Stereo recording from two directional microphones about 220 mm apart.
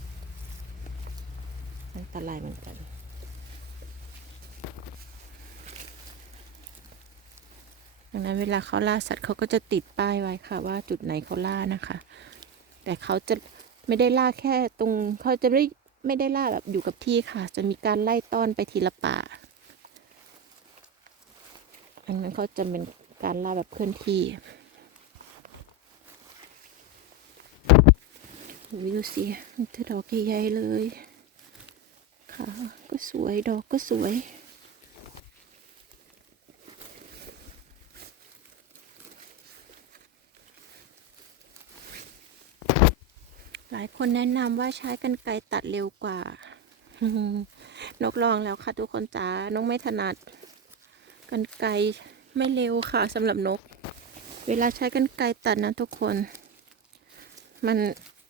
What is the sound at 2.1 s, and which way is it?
Speech, 40° right (ahead or behind).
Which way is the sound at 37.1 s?
45° right (ahead or behind).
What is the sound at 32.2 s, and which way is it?
Speech, 40° right (ahead or behind).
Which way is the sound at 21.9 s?
45° right (ahead or behind).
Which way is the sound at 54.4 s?
35° right (ahead or behind).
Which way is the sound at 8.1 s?
50° right (ahead or behind).